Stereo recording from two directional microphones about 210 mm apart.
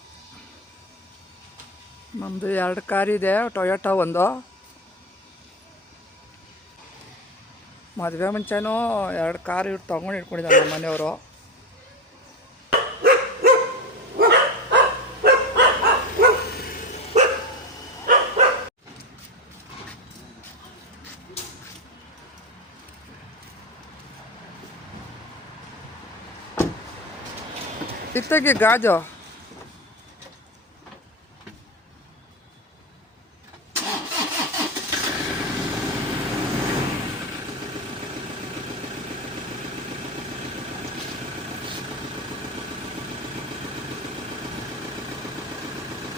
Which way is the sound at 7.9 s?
10° left (ahead or behind).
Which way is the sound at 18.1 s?
40° right (ahead or behind).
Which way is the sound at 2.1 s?
10° left (ahead or behind).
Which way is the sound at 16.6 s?
40° left (ahead or behind).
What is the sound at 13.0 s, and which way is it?
Dog, 45° right (ahead or behind).